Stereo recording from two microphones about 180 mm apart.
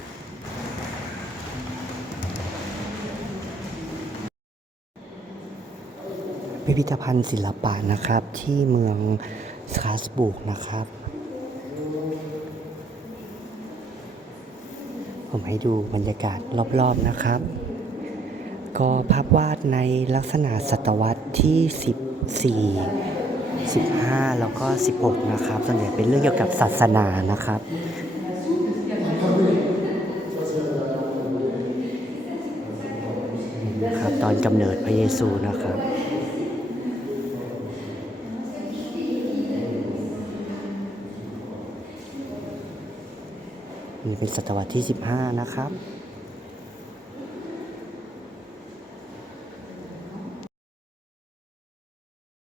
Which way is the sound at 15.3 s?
20° right (ahead or behind).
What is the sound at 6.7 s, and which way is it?
Speech, 20° right (ahead or behind).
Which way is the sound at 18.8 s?
40° right (ahead or behind).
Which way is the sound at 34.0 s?
5° right (ahead or behind).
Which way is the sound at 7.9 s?
40° right (ahead or behind).